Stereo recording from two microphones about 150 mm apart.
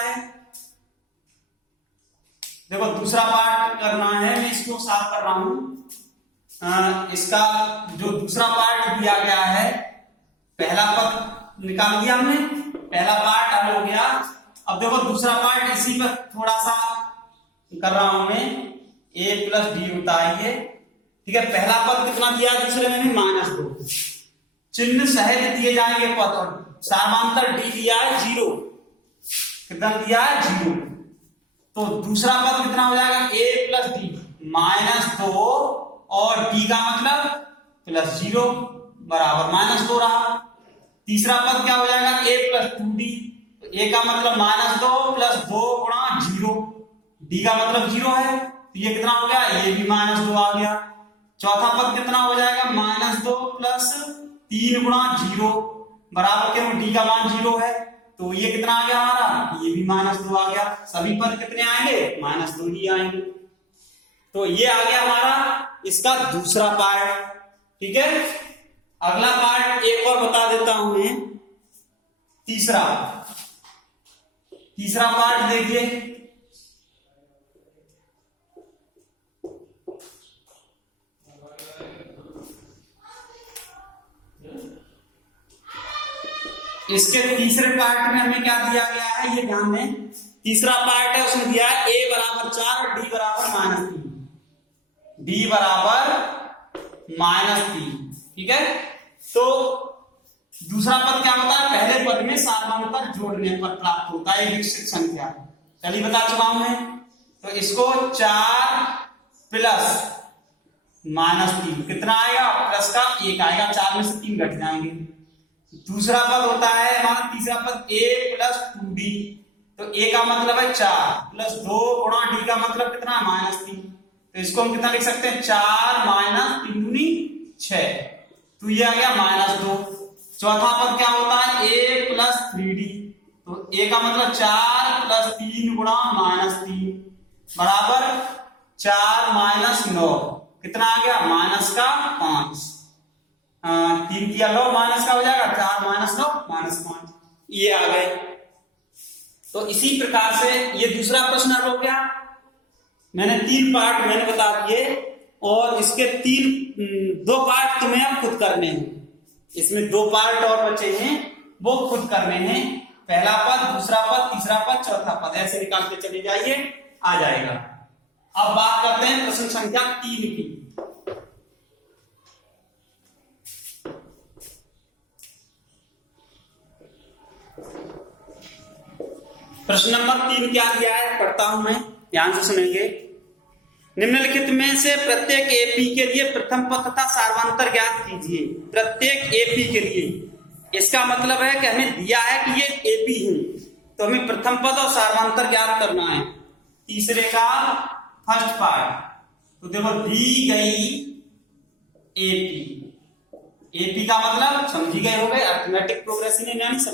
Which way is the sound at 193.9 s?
20° left (ahead or behind).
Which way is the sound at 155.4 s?
55° left (ahead or behind).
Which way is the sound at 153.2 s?
30° left (ahead or behind).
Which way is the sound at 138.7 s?
20° left (ahead or behind).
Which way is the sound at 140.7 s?
20° left (ahead or behind).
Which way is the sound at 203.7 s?
25° left (ahead or behind).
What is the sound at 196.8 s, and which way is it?
A man's voice, 30° left (ahead or behind).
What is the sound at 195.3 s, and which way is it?
A man's voice, 30° left (ahead or behind).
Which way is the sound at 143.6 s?
20° left (ahead or behind).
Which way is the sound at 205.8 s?
45° left (ahead or behind).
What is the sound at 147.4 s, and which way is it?
A man's voice, 55° left (ahead or behind).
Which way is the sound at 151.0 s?
35° left (ahead or behind).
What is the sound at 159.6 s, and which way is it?
Speech, 35° left (ahead or behind).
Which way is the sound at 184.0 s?
5° left (ahead or behind).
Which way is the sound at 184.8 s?
5° left (ahead or behind).